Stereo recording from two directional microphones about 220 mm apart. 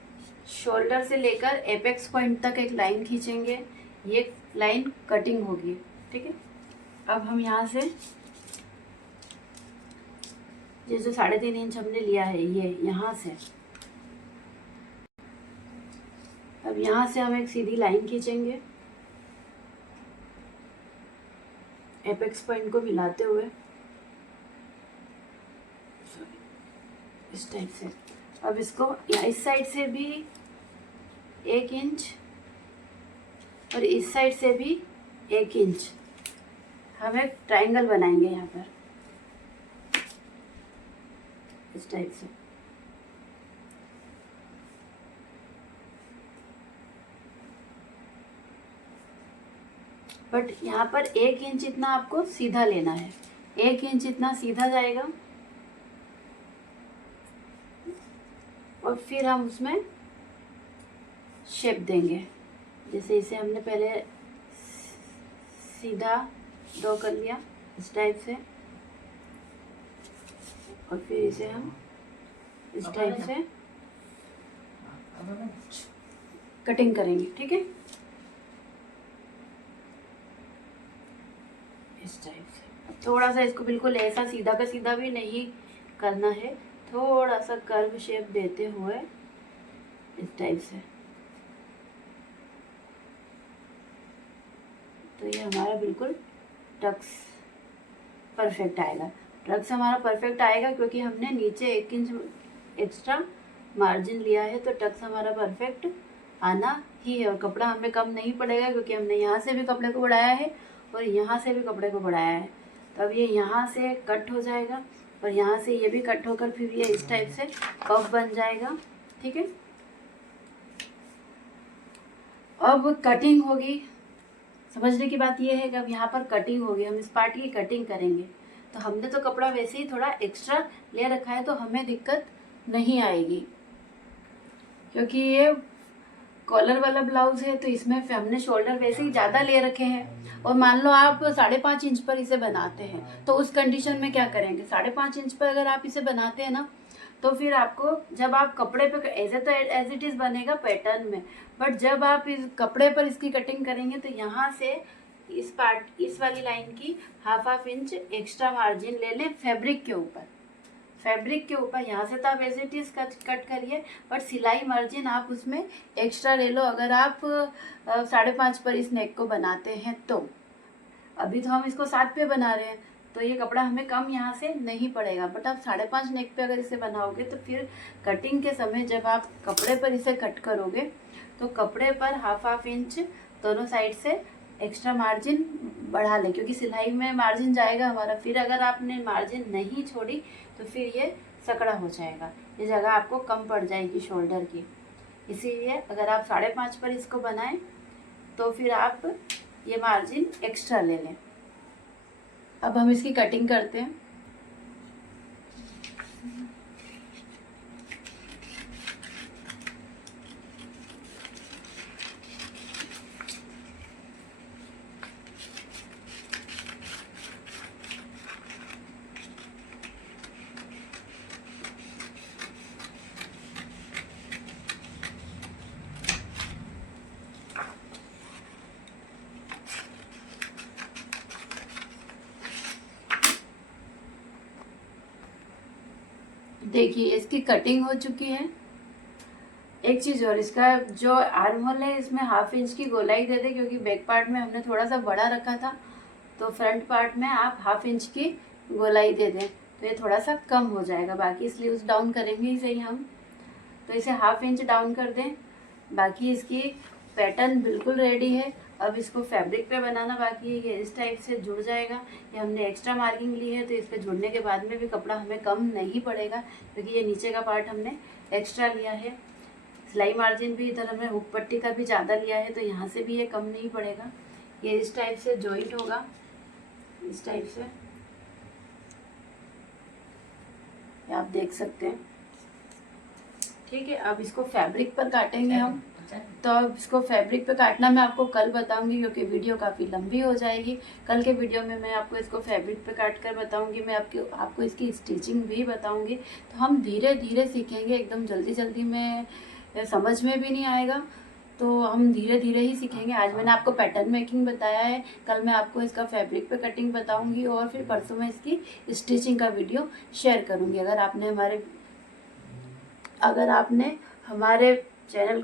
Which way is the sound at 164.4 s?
5° left (ahead or behind).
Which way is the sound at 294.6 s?
20° left (ahead or behind).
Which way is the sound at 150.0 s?
10° left (ahead or behind).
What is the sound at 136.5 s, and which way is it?
A woman's voice, 15° left (ahead or behind).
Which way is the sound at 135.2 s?
20° left (ahead or behind).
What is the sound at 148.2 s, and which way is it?
A woman's voice, 5° left (ahead or behind).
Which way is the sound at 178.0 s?
15° left (ahead or behind).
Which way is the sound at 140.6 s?
15° left (ahead or behind).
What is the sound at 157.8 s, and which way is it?
A woman's voice, centre (ahead or behind).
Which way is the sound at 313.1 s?
15° left (ahead or behind).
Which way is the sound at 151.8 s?
15° left (ahead or behind).